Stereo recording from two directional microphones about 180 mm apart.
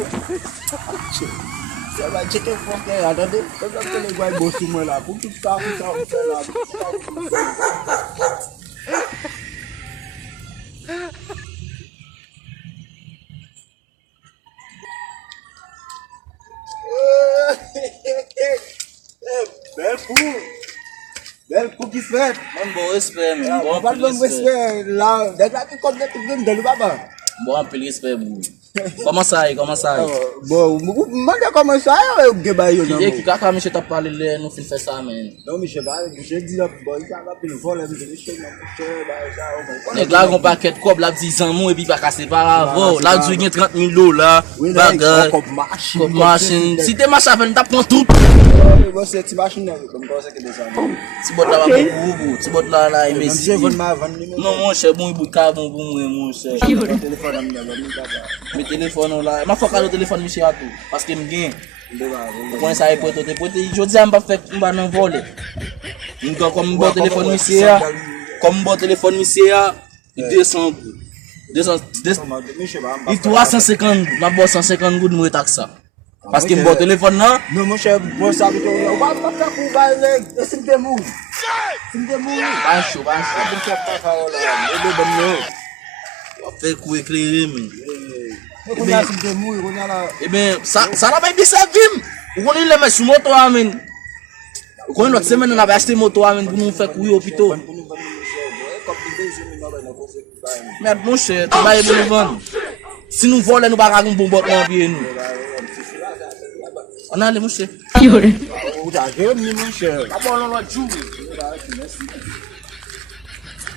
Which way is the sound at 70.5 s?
15° right (ahead or behind).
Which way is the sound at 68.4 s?
Centre (ahead or behind).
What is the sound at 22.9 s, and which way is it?
A man's voice, 15° right (ahead or behind).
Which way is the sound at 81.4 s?
Centre (ahead or behind).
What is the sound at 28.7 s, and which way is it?
A man's voice, 5° right (ahead or behind).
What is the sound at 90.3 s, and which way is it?
Speech, 10° right (ahead or behind).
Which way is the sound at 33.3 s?
5° right (ahead or behind).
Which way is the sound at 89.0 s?
20° right (ahead or behind).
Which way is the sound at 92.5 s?
5° right (ahead or behind).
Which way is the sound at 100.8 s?
10° right (ahead or behind).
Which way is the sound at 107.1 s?
Centre (ahead or behind).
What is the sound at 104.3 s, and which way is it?
Speech, centre (ahead or behind).